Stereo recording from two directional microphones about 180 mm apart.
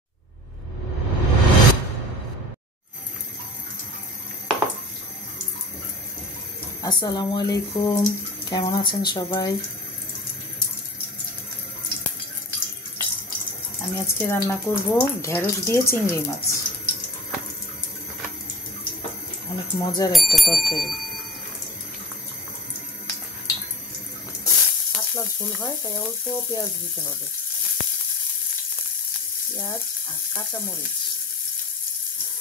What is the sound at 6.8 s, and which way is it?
Speech, 25° left (ahead or behind).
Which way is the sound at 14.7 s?
15° left (ahead or behind).